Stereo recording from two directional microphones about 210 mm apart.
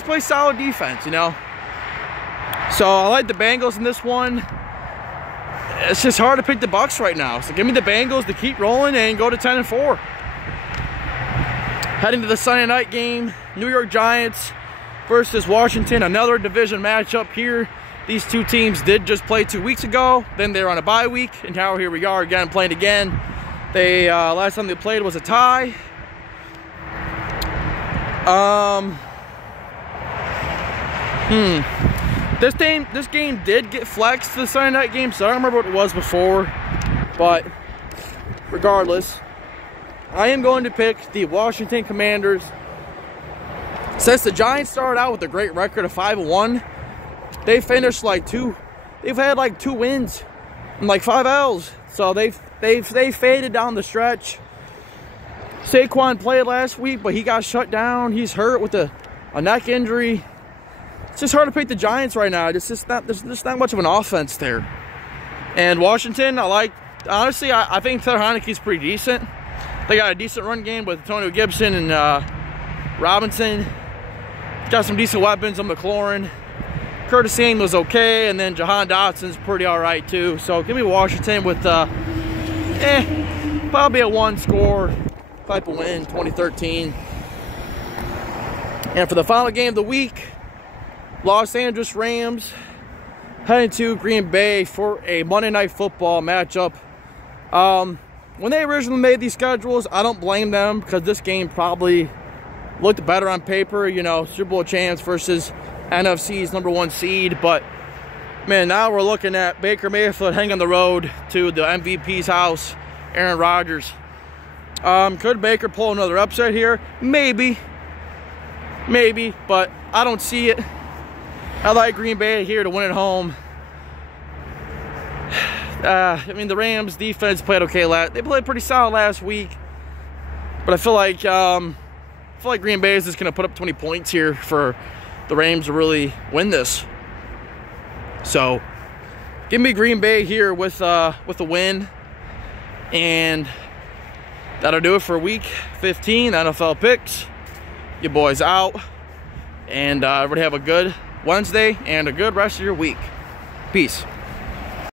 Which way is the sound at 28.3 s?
15° right (ahead or behind).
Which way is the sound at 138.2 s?
5° right (ahead or behind).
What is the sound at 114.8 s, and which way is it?
Speech, 10° right (ahead or behind).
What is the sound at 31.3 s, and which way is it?
Speech, 10° right (ahead or behind).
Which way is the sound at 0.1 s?
5° right (ahead or behind).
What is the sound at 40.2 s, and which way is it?
Speech, 5° right (ahead or behind).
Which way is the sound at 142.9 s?
10° right (ahead or behind).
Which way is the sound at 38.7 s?
5° right (ahead or behind).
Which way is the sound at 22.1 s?
5° right (ahead or behind).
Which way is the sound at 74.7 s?
5° right (ahead or behind).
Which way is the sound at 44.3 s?
5° right (ahead or behind).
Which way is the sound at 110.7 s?
10° right (ahead or behind).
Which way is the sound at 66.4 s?
5° right (ahead or behind).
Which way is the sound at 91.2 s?
5° right (ahead or behind).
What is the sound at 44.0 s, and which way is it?
Speech, centre (ahead or behind).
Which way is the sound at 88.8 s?
10° right (ahead or behind).